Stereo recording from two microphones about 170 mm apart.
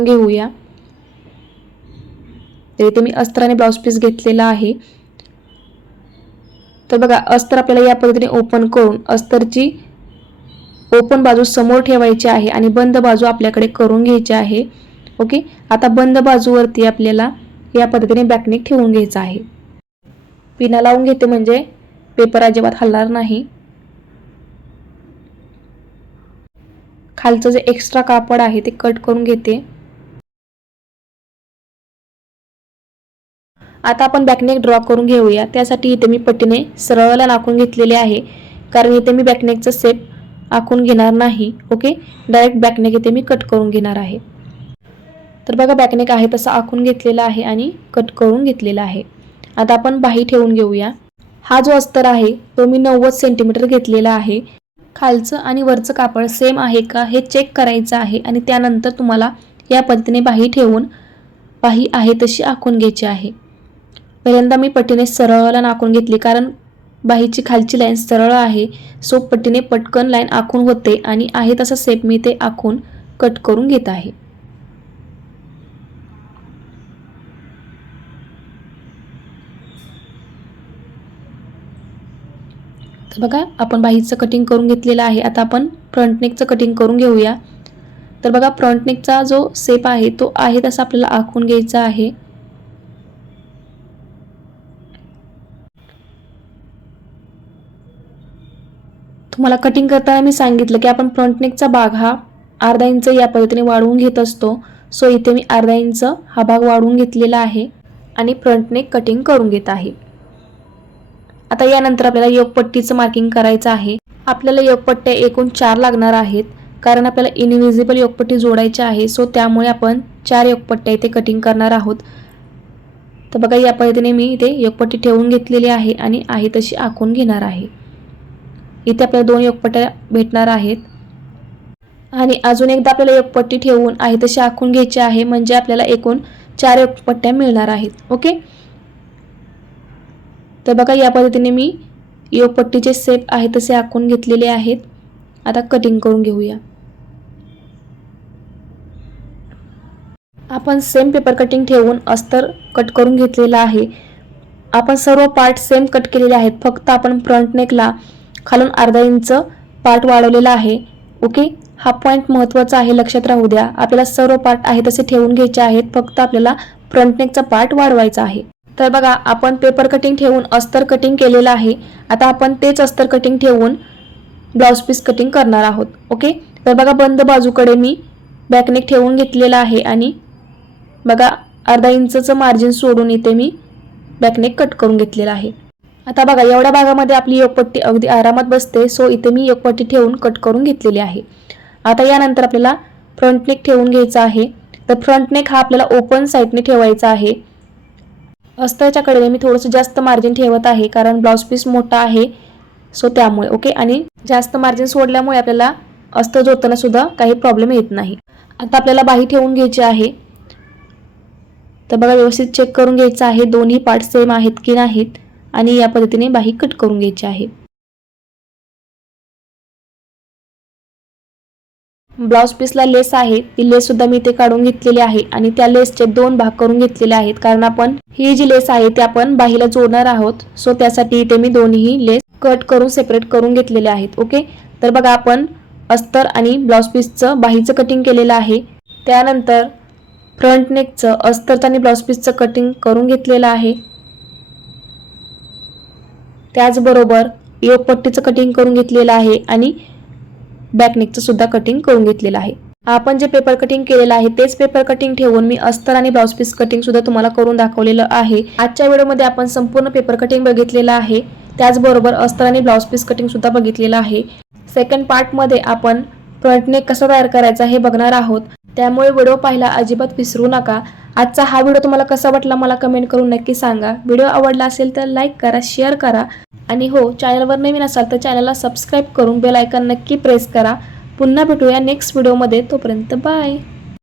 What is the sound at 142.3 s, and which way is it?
A woman's voice, 15° right (ahead or behind).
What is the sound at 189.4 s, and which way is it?
A woman's voice, 15° right (ahead or behind).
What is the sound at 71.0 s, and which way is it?
A woman's voice, 20° right (ahead or behind).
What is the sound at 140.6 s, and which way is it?
A woman's voice, 15° right (ahead or behind).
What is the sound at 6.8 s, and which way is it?
A woman's voice, 10° right (ahead or behind).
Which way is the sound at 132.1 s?
20° right (ahead or behind).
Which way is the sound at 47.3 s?
20° right (ahead or behind).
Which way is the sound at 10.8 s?
5° right (ahead or behind).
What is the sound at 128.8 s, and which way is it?
A woman's voice, 20° right (ahead or behind).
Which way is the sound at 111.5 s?
20° right (ahead or behind).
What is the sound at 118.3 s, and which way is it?
A woman's voice, 25° right (ahead or behind).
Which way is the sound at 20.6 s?
20° right (ahead or behind).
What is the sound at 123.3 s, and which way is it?
A woman's voice, 20° right (ahead or behind).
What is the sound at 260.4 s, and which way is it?
A woman's voice, 20° right (ahead or behind).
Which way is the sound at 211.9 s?
15° right (ahead or behind).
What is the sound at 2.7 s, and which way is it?
A woman's voice, 10° right (ahead or behind).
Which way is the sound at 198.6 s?
15° right (ahead or behind).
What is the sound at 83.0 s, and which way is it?
A woman's voice, 15° right (ahead or behind).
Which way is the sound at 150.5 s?
20° right (ahead or behind).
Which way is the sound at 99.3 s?
20° right (ahead or behind).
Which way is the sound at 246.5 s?
15° right (ahead or behind).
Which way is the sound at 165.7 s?
15° right (ahead or behind).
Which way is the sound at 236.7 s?
15° right (ahead or behind).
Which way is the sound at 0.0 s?
10° right (ahead or behind).